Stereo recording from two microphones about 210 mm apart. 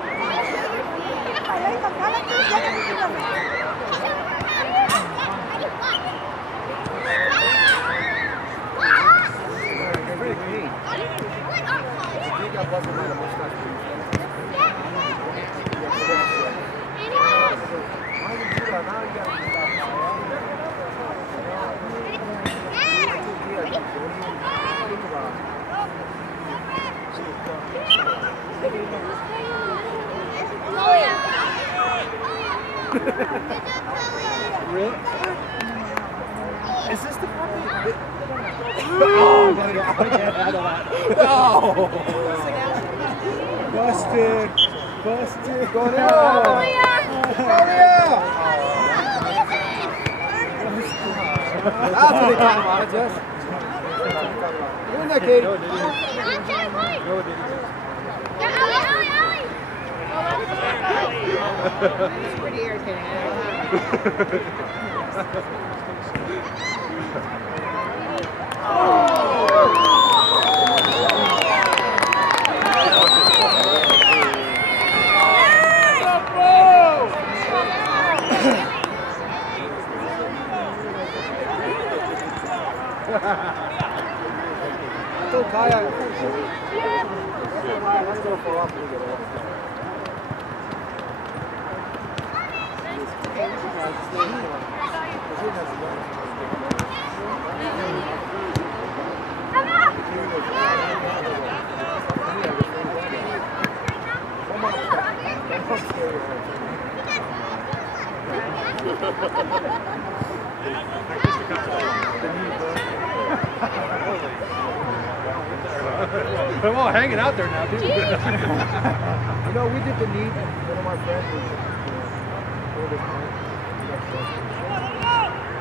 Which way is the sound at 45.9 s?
10° right (ahead or behind).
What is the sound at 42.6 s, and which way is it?
Chatter, 15° right (ahead or behind).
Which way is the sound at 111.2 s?
Centre (ahead or behind).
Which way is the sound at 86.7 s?
Centre (ahead or behind).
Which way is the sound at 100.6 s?
5° right (ahead or behind).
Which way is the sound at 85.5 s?
30° right (ahead or behind).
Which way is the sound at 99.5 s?
10° right (ahead or behind).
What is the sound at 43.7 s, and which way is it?
Speech, 10° right (ahead or behind).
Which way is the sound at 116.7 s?
Centre (ahead or behind).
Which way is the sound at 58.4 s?
Centre (ahead or behind).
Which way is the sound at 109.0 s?
35° right (ahead or behind).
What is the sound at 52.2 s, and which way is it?
Speech, 25° right (ahead or behind).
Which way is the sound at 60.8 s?
Centre (ahead or behind).